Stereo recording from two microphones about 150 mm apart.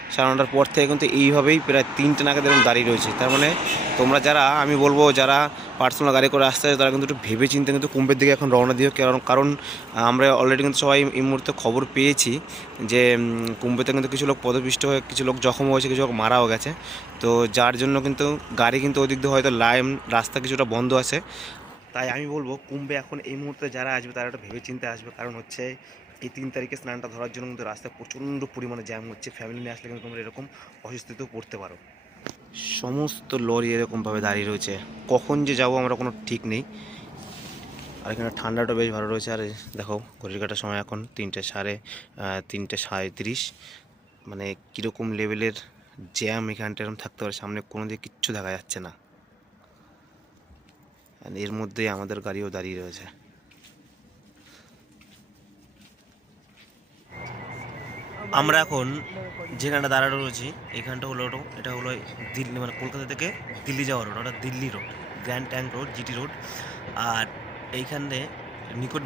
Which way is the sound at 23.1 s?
10° left (ahead or behind).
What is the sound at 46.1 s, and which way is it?
Speech, centre (ahead or behind).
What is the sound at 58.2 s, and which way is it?
Speech, 5° left (ahead or behind).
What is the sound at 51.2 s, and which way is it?
Speech, 5° right (ahead or behind).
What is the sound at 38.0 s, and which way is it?
Speech, 15° left (ahead or behind).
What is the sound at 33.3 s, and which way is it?
Speech, 10° right (ahead or behind).